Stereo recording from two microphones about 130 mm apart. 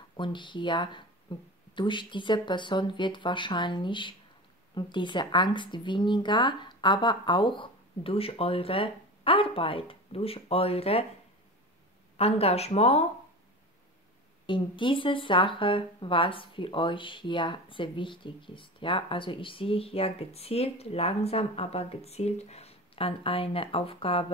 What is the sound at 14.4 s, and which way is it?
Speech, 40° left (ahead or behind).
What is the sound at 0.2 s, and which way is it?
Speech, 40° left (ahead or behind).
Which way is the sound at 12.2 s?
50° left (ahead or behind).